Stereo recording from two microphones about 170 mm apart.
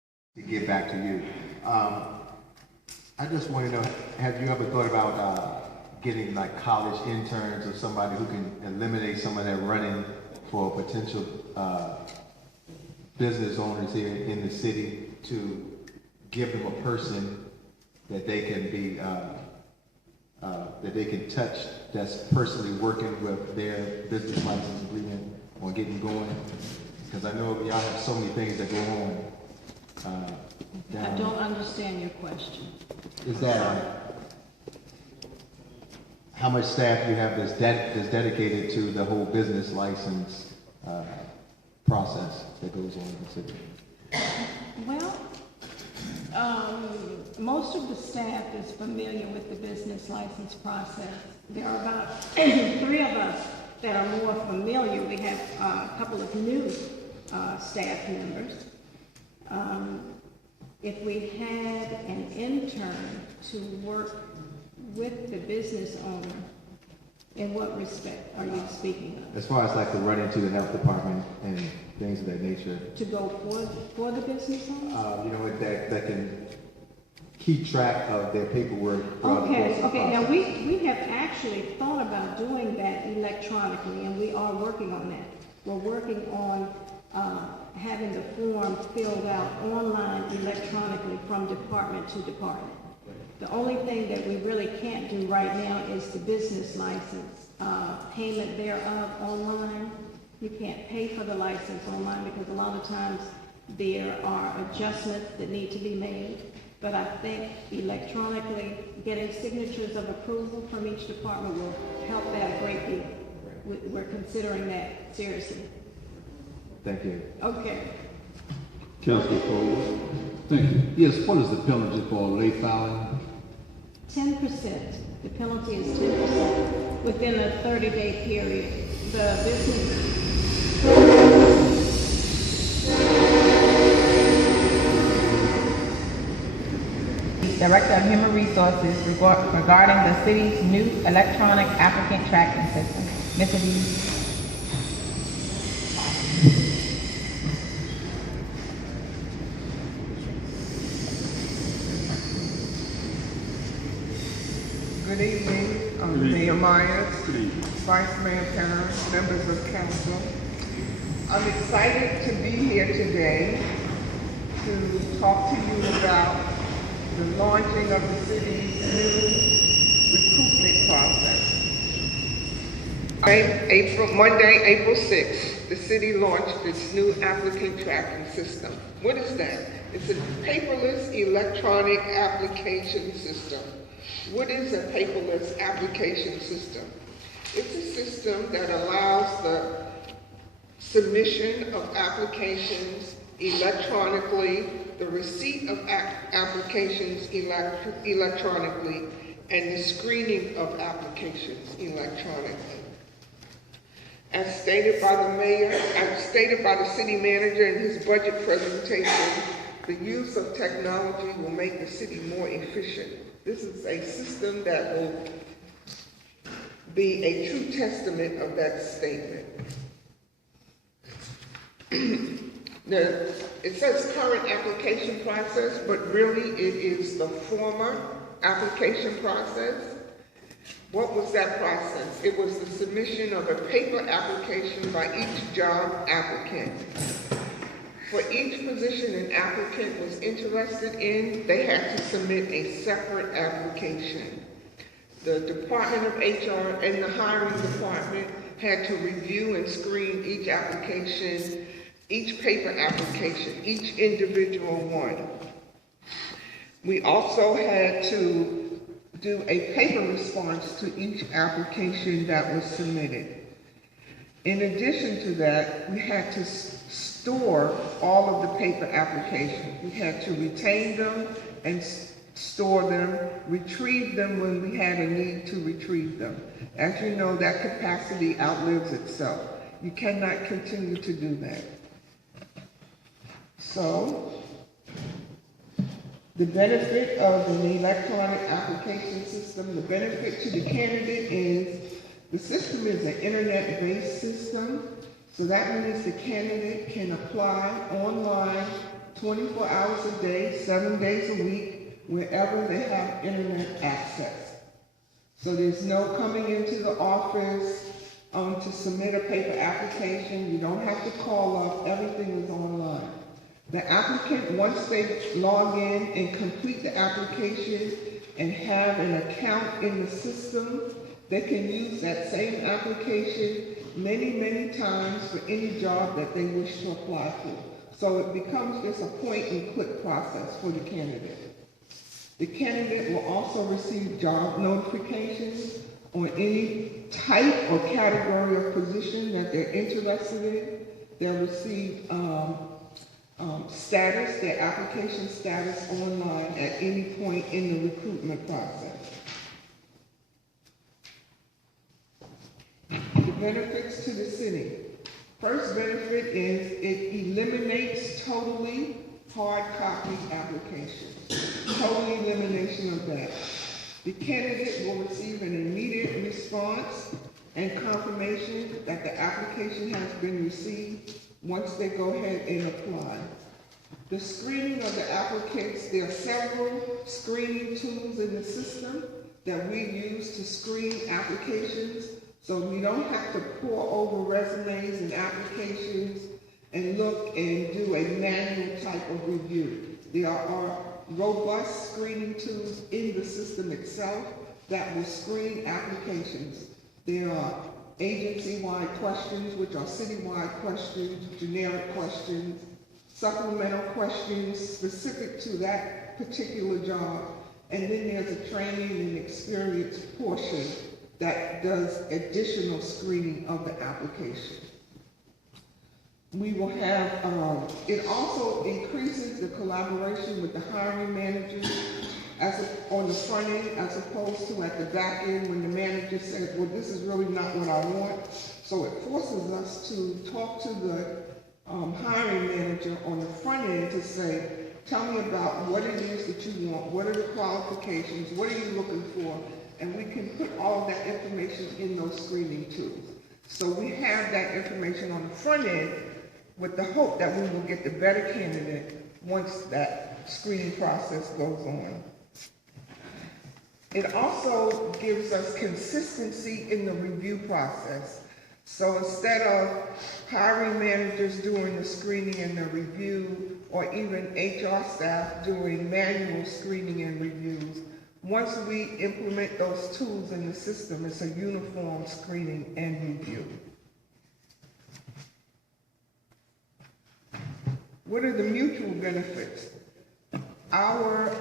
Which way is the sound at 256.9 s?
85° left.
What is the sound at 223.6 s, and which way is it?
A woman's voice, 70° left (ahead or behind).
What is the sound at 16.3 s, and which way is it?
A man's voice, 35° left (ahead or behind).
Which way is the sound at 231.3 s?
70° left (ahead or behind).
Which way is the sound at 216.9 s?
65° left (ahead or behind).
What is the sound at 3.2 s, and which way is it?
A man's voice, 45° left (ahead or behind).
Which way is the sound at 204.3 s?
50° left (ahead or behind).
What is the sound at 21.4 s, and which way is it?
A man's voice, 30° left (ahead or behind).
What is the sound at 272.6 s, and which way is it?
A man's voice, 55° left (ahead or behind).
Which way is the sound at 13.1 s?
35° left (ahead or behind).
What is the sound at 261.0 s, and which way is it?
A man's voice, 90° left.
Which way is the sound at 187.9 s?
55° left (ahead or behind).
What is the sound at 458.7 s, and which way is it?
A man's voice, 65° left (ahead or behind).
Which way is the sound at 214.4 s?
90° left.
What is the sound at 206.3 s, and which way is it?
A woman's voice, 65° left (ahead or behind).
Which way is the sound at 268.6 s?
65° left (ahead or behind).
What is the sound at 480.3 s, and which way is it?
Music, 65° left (ahead or behind).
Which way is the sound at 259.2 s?
90° left.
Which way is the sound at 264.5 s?
75° left (ahead or behind).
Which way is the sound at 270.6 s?
60° left (ahead or behind).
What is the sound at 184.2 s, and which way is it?
A woman's voice, 55° left (ahead or behind).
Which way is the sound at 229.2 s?
70° left (ahead or behind).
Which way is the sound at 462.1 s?
65° left (ahead or behind).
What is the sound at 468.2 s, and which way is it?
A man's voice, 65° left (ahead or behind).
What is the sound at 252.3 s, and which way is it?
A woman's voice, 75° left (ahead or behind).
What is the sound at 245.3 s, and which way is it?
A woman's voice, 65° left (ahead or behind).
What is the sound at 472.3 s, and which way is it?
A man's voice, 70° left (ahead or behind).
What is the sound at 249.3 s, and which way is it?
A woman's voice, 60° left (ahead or behind).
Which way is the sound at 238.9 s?
65° left (ahead or behind).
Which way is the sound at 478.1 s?
70° left (ahead or behind).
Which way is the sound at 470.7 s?
60° left (ahead or behind).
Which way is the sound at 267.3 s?
60° left (ahead or behind).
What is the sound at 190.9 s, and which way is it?
A woman's voice, 55° left (ahead or behind).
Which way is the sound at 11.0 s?
35° left (ahead or behind).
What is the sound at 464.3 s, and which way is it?
A man's voice, 65° left (ahead or behind).